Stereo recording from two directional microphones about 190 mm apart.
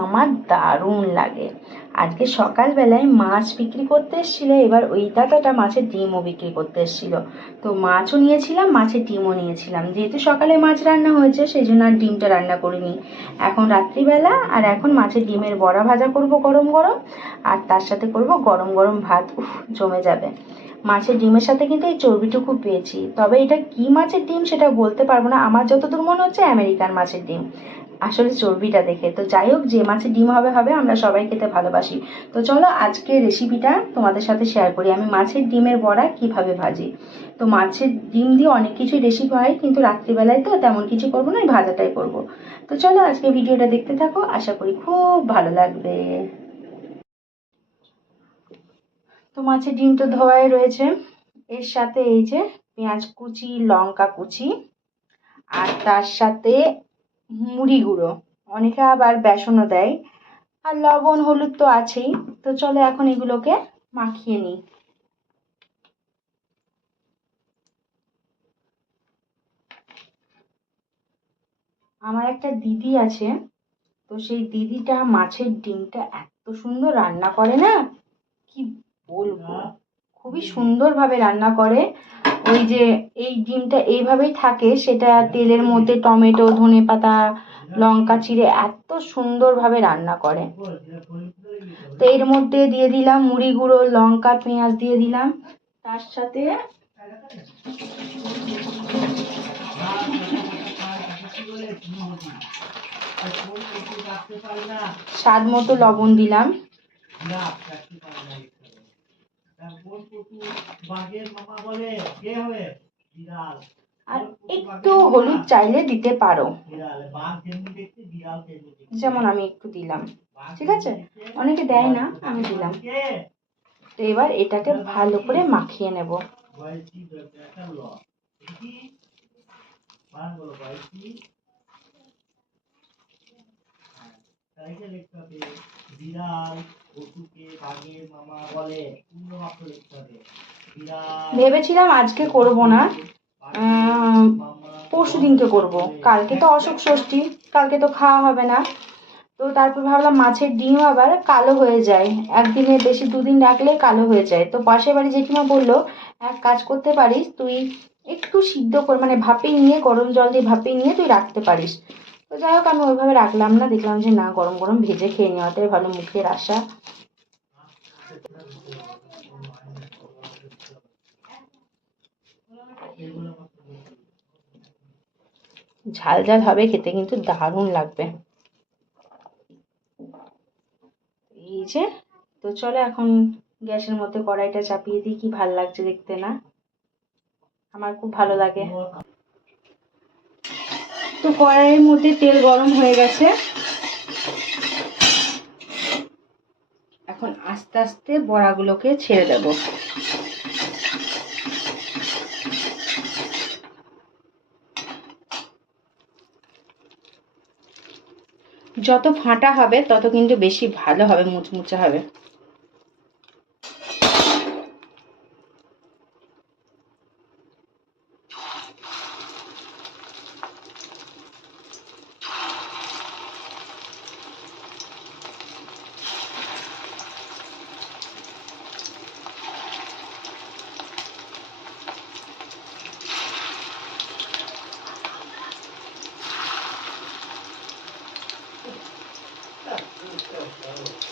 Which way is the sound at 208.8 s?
40° right (ahead or behind).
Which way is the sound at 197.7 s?
50° right (ahead or behind).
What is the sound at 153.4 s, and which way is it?
Speech, 15° right (ahead or behind).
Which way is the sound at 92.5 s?
5° right (ahead or behind).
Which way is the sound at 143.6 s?
15° right (ahead or behind).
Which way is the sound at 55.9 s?
Centre (ahead or behind).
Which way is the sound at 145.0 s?
20° right (ahead or behind).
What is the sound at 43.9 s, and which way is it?
A woman's voice, 10° right (ahead or behind).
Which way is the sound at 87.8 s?
Centre (ahead or behind).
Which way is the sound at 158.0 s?
15° right (ahead or behind).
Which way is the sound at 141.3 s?
15° right (ahead or behind).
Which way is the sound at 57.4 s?
Centre (ahead or behind).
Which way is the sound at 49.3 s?
15° right (ahead or behind).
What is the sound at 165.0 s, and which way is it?
Speech, 20° right (ahead or behind).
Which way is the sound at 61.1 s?
5° right (ahead or behind).